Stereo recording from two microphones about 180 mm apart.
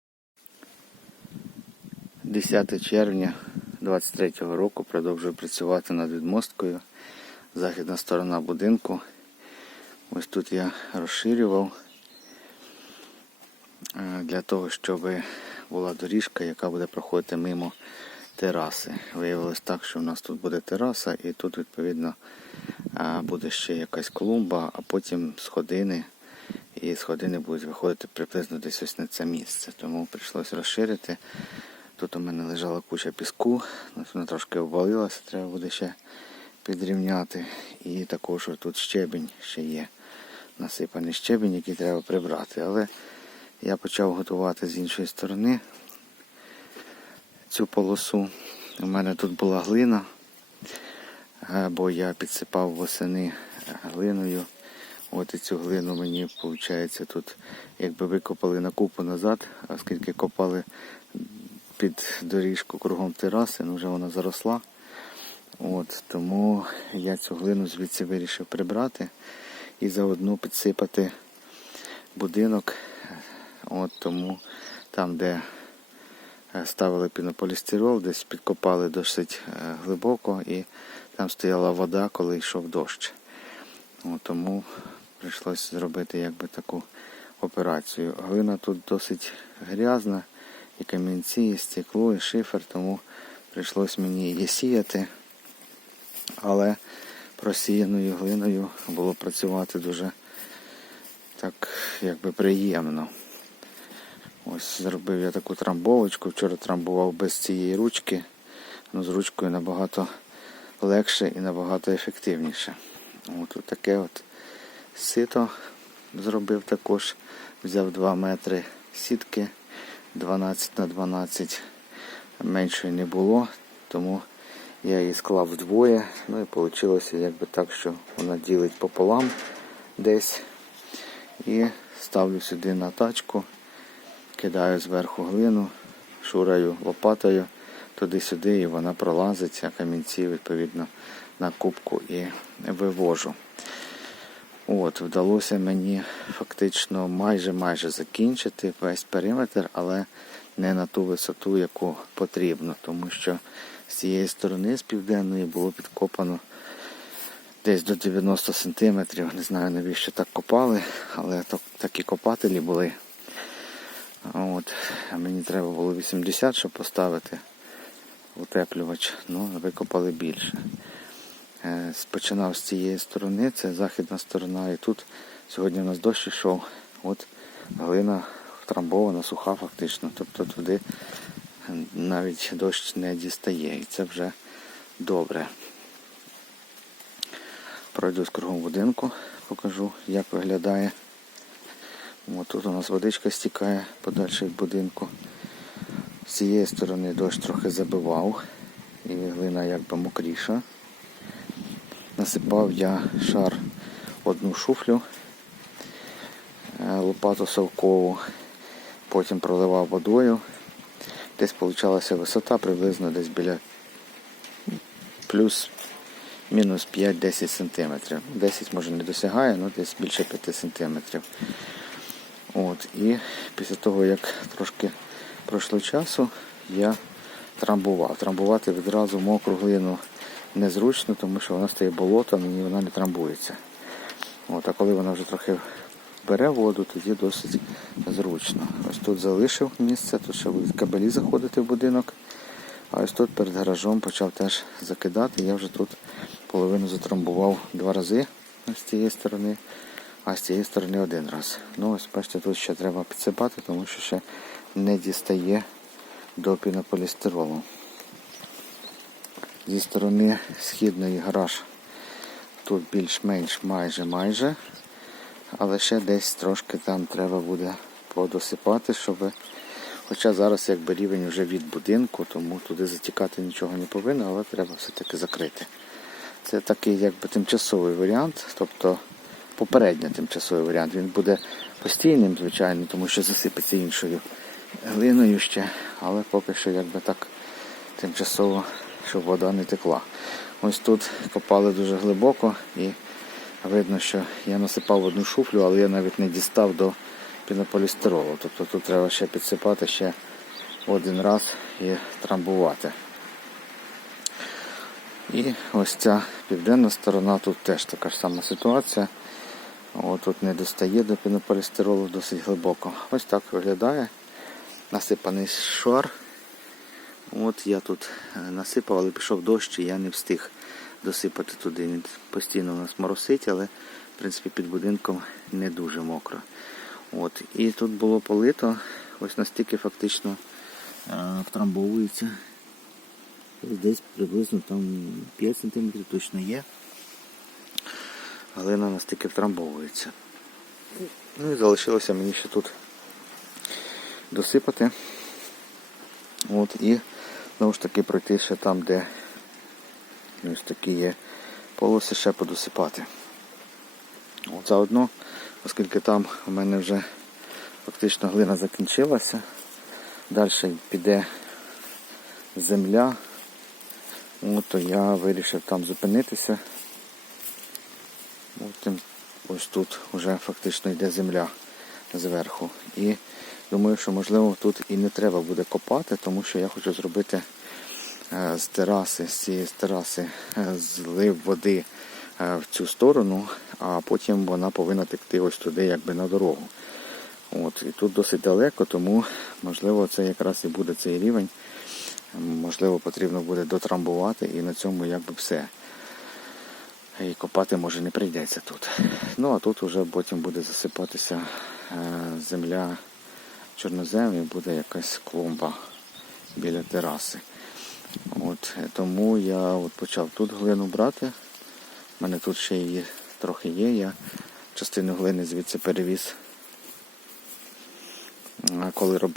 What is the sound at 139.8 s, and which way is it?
Speech, centre (ahead or behind).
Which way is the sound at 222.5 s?
5° left (ahead or behind).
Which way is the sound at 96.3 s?
Centre (ahead or behind).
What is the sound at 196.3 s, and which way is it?
Speech, centre (ahead or behind).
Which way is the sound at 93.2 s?
Centre (ahead or behind).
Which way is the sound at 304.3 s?
Centre (ahead or behind).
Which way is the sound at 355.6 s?
5° left (ahead or behind).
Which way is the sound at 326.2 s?
10° left (ahead or behind).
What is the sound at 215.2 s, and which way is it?
Speech, centre (ahead or behind).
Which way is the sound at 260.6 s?
Centre (ahead or behind).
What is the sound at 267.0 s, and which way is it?
Speech, 10° right (ahead or behind).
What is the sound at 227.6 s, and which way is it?
Speech, centre (ahead or behind).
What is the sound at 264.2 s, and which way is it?
Speech, centre (ahead or behind).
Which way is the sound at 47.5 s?
5° right (ahead or behind).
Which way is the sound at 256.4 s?
Centre (ahead or behind).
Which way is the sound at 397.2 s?
5° left (ahead or behind).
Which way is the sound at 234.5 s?
10° left (ahead or behind).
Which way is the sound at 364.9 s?
15° right (ahead or behind).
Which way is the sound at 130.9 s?
5° left (ahead or behind).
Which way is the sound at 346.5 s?
Centre (ahead or behind).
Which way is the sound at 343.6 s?
10° left (ahead or behind).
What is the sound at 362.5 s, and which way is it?
Speech, 10° right (ahead or behind).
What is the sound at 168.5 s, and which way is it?
Speech, 10° right (ahead or behind).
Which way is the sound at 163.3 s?
5° right (ahead or behind).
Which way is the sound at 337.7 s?
Centre (ahead or behind).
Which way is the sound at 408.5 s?
Centre (ahead or behind).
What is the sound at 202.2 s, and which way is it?
Speech, centre (ahead or behind).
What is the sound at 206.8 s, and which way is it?
Speech, centre (ahead or behind).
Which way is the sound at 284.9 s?
5° right (ahead or behind).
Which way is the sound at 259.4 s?
25° right (ahead or behind).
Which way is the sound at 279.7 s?
Centre (ahead or behind).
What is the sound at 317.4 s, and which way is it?
Speech, centre (ahead or behind).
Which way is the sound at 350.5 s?
10° left (ahead or behind).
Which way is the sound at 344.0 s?
10° left (ahead or behind).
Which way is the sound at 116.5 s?
Centre (ahead or behind).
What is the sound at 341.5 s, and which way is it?
Speech, 5° right (ahead or behind).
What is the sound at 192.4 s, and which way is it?
Speech, centre (ahead or behind).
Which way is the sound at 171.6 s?
5° right (ahead or behind).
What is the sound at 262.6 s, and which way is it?
Speech, 5° right (ahead or behind).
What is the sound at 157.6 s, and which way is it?
Speech, 5° right (ahead or behind).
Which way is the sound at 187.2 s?
Centre (ahead or behind).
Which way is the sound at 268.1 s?
Centre (ahead or behind).